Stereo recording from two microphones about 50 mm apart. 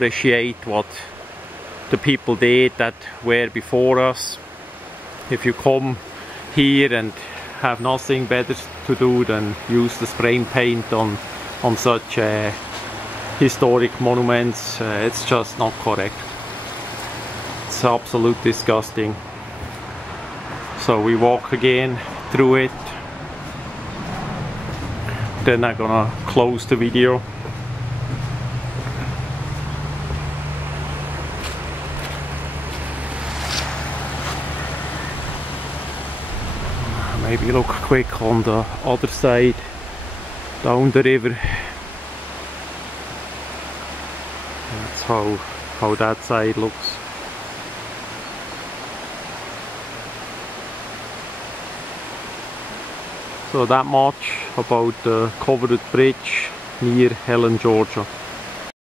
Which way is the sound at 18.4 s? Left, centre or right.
Centre.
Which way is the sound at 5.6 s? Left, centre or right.
Left.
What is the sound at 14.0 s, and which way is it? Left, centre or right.
Speech, right.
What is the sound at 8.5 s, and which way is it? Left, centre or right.
Speech, centre.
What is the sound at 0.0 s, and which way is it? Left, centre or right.
Speech, centre.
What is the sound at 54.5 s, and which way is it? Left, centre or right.
Speech, centre.